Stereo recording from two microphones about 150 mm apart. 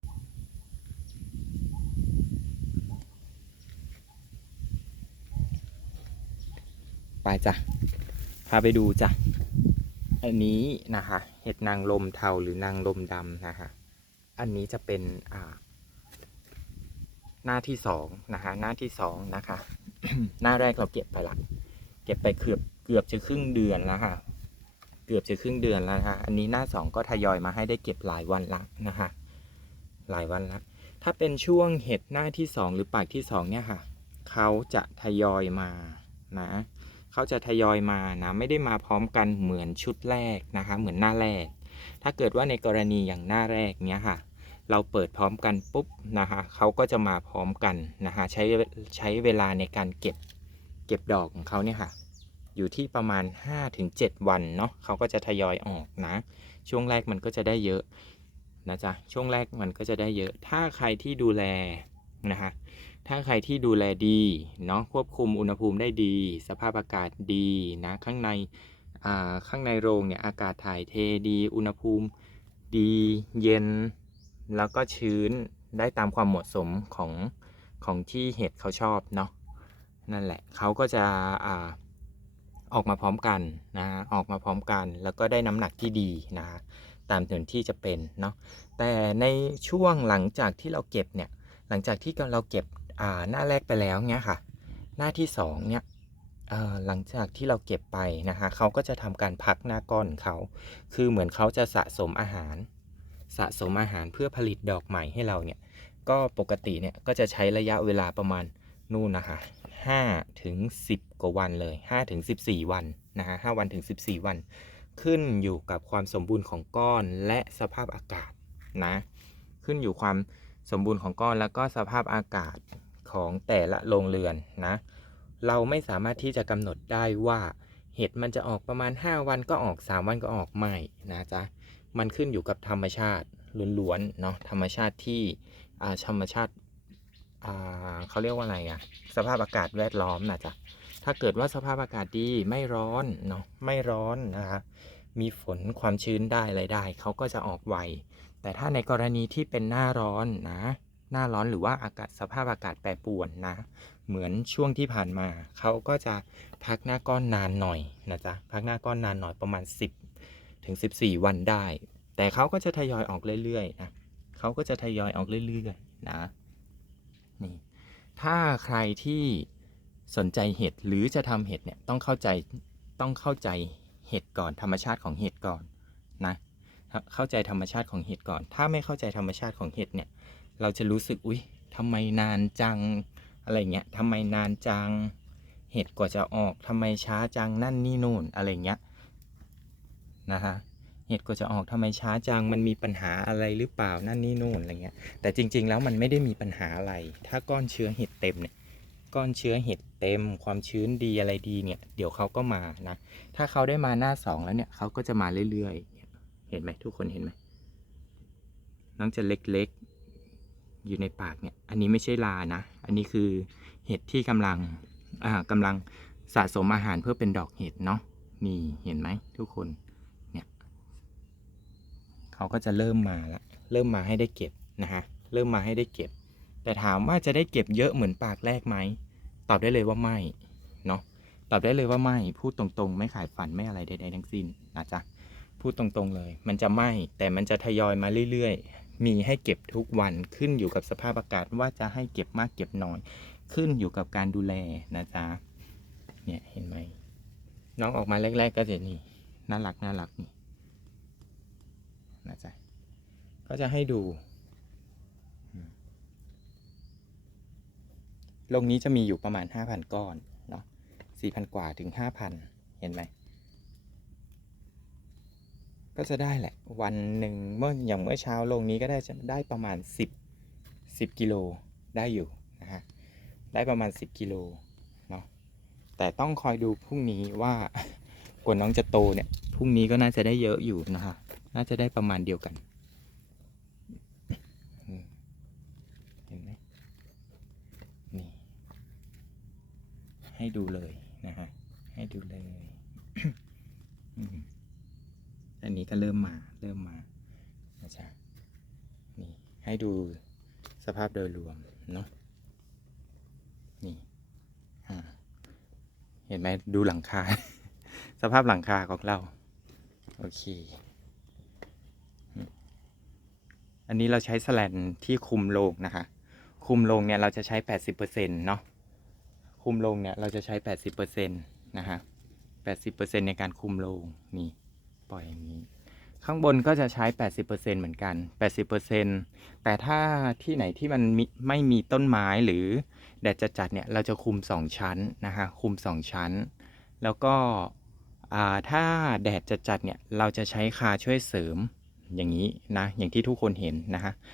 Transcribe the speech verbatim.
ไปจ้ะพาไปดูจ้ะอันนี้นะคะเห็ดนางลมเทาหรือนางลมดำนะคะอันนี้จะเป็นอ่าหน้าที่สองนะคะหน้าที่สองนะคะ หน้าแรกเราเก็บไปละเก็บไปเกือบเกือบจะครึ่งเดือนแล้วค่ะเกือบจะครึ่งเดือนแล้วนะคะอันนี้หน้าสองก็ทยอยมาให้ได้เก็บหลายวันละนะคะหลายวันละถ้าเป็นช่วงเห็ดหน้าที่สองหรือปากที่สองเนี่ยค่ะเขาจะทยอยมานะเขาจะทยอยมานะไม่ได้มาพร้อมกันเหมือนชุดแรกนะคะเหมือนหน้าแรกถ้าเกิดว่าในกรณีอย่างหน้าแรกเนี้ยค่ะเราเปิดพร้อมกันปุ๊บนะคะเขาก็จะมาพร้อมกันนะคะใช้ใช้เวลาในการเก็บเก็บดอกของเขาเนี่ยค่ะอยู่ที่ประมาณ ห้าถึงเจ็ด วันเนาะเขาก็จะทยอยออกนะช่วงแรกมันก็จะได้เยอะนะจ๊ะช่วงแรกมันก็จะได้เยอะถ้าใครที่ดูแลนะคะถ้าใครที่ดูแลดีเนาะควบคุมอุณหภูมิได้ดีสภาพอากาศดีนะข้างในอ่าข้างในโรงเนี่ยอากาศถ่ายเทดีอุณหภูมิดีเย็นแล้วก็ชื้นได้ตามความเหมาะสมของของที่เห็ดเขาชอบเนาะนั่นแหละเขาก็จะอ่าออกมาพร้อมกันนะออกมาพร้อมกันแล้วก็ได้น้ำหนักที่ดีนะตามส่วนที่จะเป็นเนาะแต่ในช่วงหลังจากที่เราเก็บเนี่ยหลังจากที่เราเก็บอ่าหน้าแรกไปแล้วเนี่ยค่ะหน้าที่สองเนี่ยเอ่อหลังจากที่เราเก็บไปนะคะเขาก็จะทำการพักหน้าก้อนเขาคือเหมือนเขาจะสะสมอาหารสะสมอาหารเพื่อผลิตดอกใหม่ให้เราเนี่ยก็ปกติเนี่ยก็จะใช้ระยะเวลาประมาณนู่นนะคะห้าถึงสิบกว่าวันเลยห้าถึงสิบสี่วันนะฮะห้าวันถึงสิบสี่วันขึ้นอยู่กับความสมบูรณ์ของก้อนและสภาพอากาศนะขึ้นอยู่ความสมบูรณ์ของก้อนแล้วก็สภาพอากาศของแต่ละโรงเรือนนะเราไม่สามารถที่จะกำหนดได้ว่าเห็ดมันจะออกประมาณห้าวันก็ออกสามวันก็ออกไม่นะจ๊ะมันขึ้นอยู่กับธรรมชาติล้วนๆเนาะธรรมชาติที่อ่าธรรมชาติอ่าเขาเรียกว่าอะไรอะสภาพอากาศแวดล้อมนะจ๊ะถ้าเกิดว่าสภาพอากาศดีไม่ร้อนเนาะไม่ร้อนนะคะมีฝนความชื้นได้อะไรได้เขาก็จะออกไวแต่ถ้าในกรณีที่เป็นหน้าร้อนนะหน้าร้อนหรือว่าอากาศสภาพอากาศแปรปรวนนะเหมือนช่วงที่ผ่านมาเขาก็จะพักหน้าก้อนนานหน่อยนะจ๊ะพักหน้าก้อนนานหน่อยประมาณสิบถึงสิบสี่วันได้แต่เขาก็จะทยอยออกเรื่อยๆนะเขาก็จะทยอยออกเรื่อยๆนะนี่ถ้าใครที่สนใจเห็ดหรือจะทำเห็ดเนี่ยต้องเข้าใจต้องเข้าใจเห็ดก่อนธรรมชาติของเห็ดก่อน นะเข้าใจธรรมชาติของเห็ดก่อนถ้าไม่เข้าใจธรรมชาติของเห็ดเนี่ยเราจะรู้สึกอุ๊ยทำไมนานจังอะไรเงี้ยทำไมนานจังเห็ดกว่าจะออกทำไมช้าจังนั่นนี่นู่นอะไรเงี้ยนะฮะเห็ดกว่าจะออกทำไมช้าจังมันมีปัญหาอะไรหรือเปล่านั่นนี่นู่นอะไรเงี้ยแต่จริงๆแล้วมันไม่ได้มีปัญหาอะไรถ้าก้อนเชื้อเห็ดเต็มเนี่ยก้อนเชื้อเห็ดเต็มความชื้นดีอะไรดีเนี่ยเดี๋ยวเขาก็มานะถ้าเขาได้มาหน้าสองแล้วเนี่ยเขาก็จะมาเรื่อยๆเห็นไหมทุกคนเห็นไหมน้องจะเล็กๆอยู่ในปากเนี่ยอันนี้ไม่ใช่ลานะอันนี้คือเห็ดที่กำลังอ่ากำลังสะสมอาหารเพื่อเป็นดอกเห็ดเนาะนี่เห็นไหมทุกคนเนี่ยเขาก็จะเริ่มมาละเริ่มมาให้ได้เก็บนะฮะเริ่มมาให้ได้เก็บแต่ถามว่าจะได้เก็บเยอะเหมือนปากแรกไหมตอบได้เลยว่าไม่เนาะตอบได้เลยว่าไม่พูดตรงๆไม่ขายฝันไม่อะไรใดๆทั้งสิ้นนะจ๊ะพูดตรงๆเลยมันจะไม่แต่มันจะทยอยมาเรื่อยๆมีให้เก็บทุกวันขึ้นอยู่กับสภาพอากาศว่าจะให้เก็บมากเก็บน้อยขึ้นอยู่กับการดูแลนะจ๊ะเนี่ยเห็นไหมน้องออกมาแรกๆก็จะนี่น่ารักน่ารักนี่นะจ๊ะก็จะให้ดูโรงนี้จะมีอยู่ประมาณ ห้าพัน ก้อนเนาะ สี่พัน กว่าถึง ห้าพัน เห็นไหมก็จะได้แหละวันหนึ่งเมื่ออย่างเมื่อเช้าโรงนี้ก็ได้จะได้ประมาณสิบ สิบกิโลได้อยู่นะฮะได้ประมาณสิบกิโลเนาะแต่ต้องคอยดูพรุ่งนี้ว่ากว่าน้องจะโตเนี่ยพรุ่งนี้ก็น่าจะได้เยอะอยู่นะคะน่าจะได้ประมาณเดียวกันเห็นไหมนี่ให้ดูเลยนะฮะให้ดูเลย อันนี้ก็เริ่มมาเริ่มมานะจ๊ะนี่ให้ดูสภาพโดยรวมเนาะนี่เห็นไหมดูหลังคา สภาพหลังคาของเราโอเคอันนี้เราใช้แสแลนที่คุมโรงนะคะคุมโรงเนี่ยเราจะใช้ แปดสิบเปอร์เซ็นต์ เนาะคุมโรงเนี่ยเราจะใช้ แปดสิบเปอร์เซ็นต์ นะคะ แปดสิบเปอร์เซ็นต์ ในการคุมโรงนี่ปล่อยอย่างนี้ข้างบนก็จะใช้ แปดสิบเปอร์เซ็นต์ เหมือนกัน แปดสิบเปอร์เซ็นต์ แต่ถ้าที่ไหนที่มันไม่มีต้นไม้หรือแดดจัดๆเนี่ยเราจะคุมสองชั้นนะคะคุมสองชั้นแล้วก็ถ้าแดดจัดๆเนี่ยเราจะใช้คาช่วยเสริมอย่างนี้นะอย่างที่ทุกคนเห็นนะคะ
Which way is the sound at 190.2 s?
30° left (ahead or behind).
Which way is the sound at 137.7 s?
30° left (ahead or behind).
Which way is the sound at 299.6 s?
45° left (ahead or behind).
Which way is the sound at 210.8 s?
5° right (ahead or behind).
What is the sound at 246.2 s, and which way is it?
A man's voice, 45° left (ahead or behind).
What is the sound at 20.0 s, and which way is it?
Speech, 35° left (ahead or behind).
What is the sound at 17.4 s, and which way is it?
Speech, 10° left (ahead or behind).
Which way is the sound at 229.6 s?
55° left (ahead or behind).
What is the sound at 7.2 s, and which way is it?
Speech, 45° left (ahead or behind).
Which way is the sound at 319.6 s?
5° right (ahead or behind).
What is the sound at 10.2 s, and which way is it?
Speech, 45° left (ahead or behind).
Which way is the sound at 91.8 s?
20° left (ahead or behind).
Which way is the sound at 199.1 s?
45° left (ahead or behind).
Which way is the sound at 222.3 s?
20° left (ahead or behind).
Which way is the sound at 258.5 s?
35° left (ahead or behind).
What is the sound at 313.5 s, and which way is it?
Speech, 10° left (ahead or behind).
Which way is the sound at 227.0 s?
45° left (ahead or behind).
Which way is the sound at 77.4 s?
20° left (ahead or behind).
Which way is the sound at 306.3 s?
20° left (ahead or behind).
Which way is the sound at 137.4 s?
30° left (ahead or behind).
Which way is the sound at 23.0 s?
40° left (ahead or behind).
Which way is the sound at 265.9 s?
30° left (ahead or behind).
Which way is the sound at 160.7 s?
40° left (ahead or behind).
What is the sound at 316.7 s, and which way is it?
Speech, 15° left (ahead or behind).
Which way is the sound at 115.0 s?
45° left (ahead or behind).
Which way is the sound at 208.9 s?
Centre (ahead or behind).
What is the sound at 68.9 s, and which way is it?
Speech, 35° left (ahead or behind).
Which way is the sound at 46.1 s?
40° left (ahead or behind).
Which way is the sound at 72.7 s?
25° left (ahead or behind).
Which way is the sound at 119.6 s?
25° left (ahead or behind).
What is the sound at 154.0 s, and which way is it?
Speech, 35° left (ahead or behind).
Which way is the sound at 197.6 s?
60° left (ahead or behind).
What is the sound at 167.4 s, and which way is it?
Speech, 20° left (ahead or behind).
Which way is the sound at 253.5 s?
40° left (ahead or behind).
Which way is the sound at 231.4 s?
45° left (ahead or behind).